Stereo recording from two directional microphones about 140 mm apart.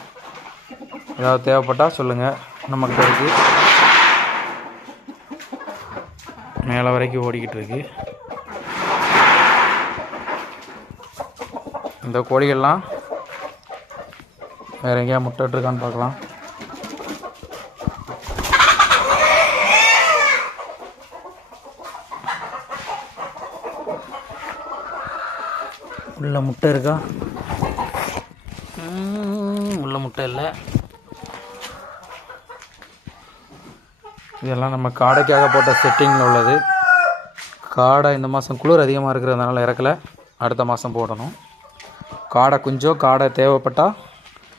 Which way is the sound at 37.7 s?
30° right (ahead or behind).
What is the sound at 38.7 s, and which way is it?
Speech, 25° right (ahead or behind).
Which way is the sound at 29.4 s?
25° left (ahead or behind).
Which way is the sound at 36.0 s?
10° right (ahead or behind).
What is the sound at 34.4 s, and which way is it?
Speech, 10° right (ahead or behind).